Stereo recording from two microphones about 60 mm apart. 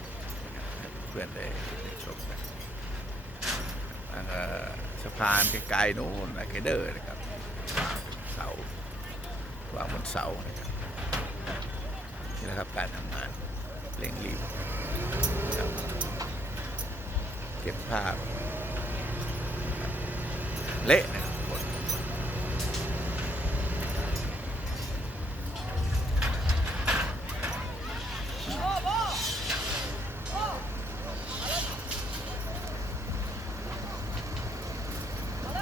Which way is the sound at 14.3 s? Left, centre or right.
Right.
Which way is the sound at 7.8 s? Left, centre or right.
Centre.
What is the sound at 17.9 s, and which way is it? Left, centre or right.
Vehicle, centre.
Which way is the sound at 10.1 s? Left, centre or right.
Centre.